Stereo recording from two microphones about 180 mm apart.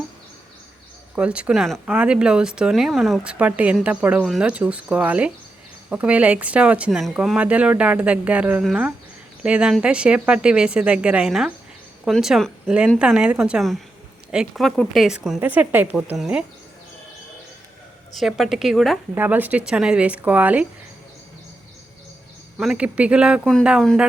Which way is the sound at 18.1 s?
Centre (ahead or behind).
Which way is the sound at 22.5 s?
5° right (ahead or behind).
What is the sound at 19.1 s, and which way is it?
Speech, 10° right (ahead or behind).